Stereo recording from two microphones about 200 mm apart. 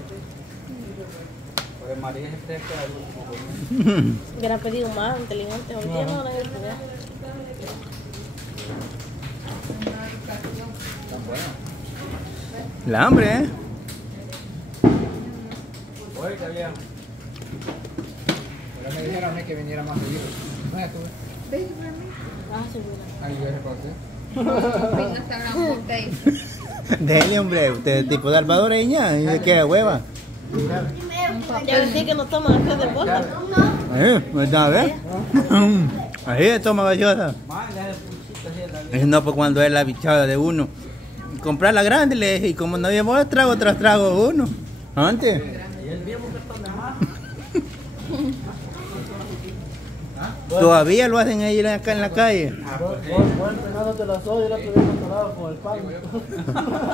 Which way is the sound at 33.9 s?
20° right (ahead or behind).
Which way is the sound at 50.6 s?
5° left (ahead or behind).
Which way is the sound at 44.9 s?
15° right (ahead or behind).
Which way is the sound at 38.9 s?
Centre (ahead or behind).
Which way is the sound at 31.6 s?
30° left (ahead or behind).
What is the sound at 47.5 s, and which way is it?
Goat, centre (ahead or behind).